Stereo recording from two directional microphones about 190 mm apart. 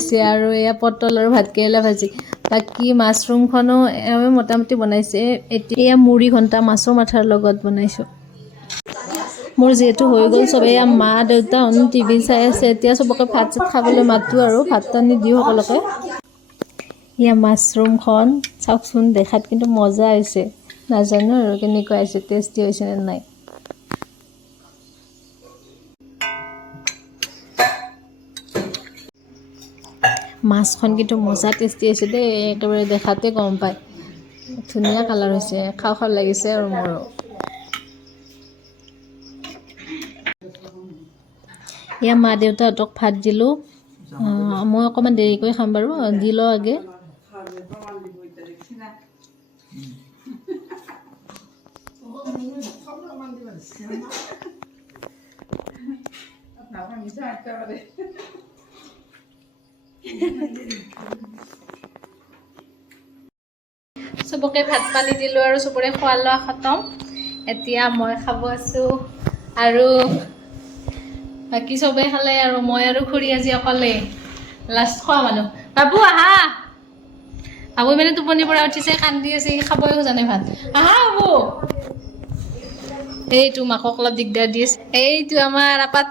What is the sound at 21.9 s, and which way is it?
A woman's voice, 20° left (ahead or behind).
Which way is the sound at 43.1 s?
30° left (ahead or behind).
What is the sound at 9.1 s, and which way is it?
A woman's voice, 35° left (ahead or behind).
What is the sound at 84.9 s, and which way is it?
A woman's voice, 5° left (ahead or behind).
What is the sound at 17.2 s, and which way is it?
A woman's voice, 40° left (ahead or behind).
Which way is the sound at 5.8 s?
40° left (ahead or behind).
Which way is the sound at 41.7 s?
35° left (ahead or behind).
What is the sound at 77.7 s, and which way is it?
A woman's voice, centre (ahead or behind).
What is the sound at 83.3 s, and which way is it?
A woman's voice, 5° right (ahead or behind).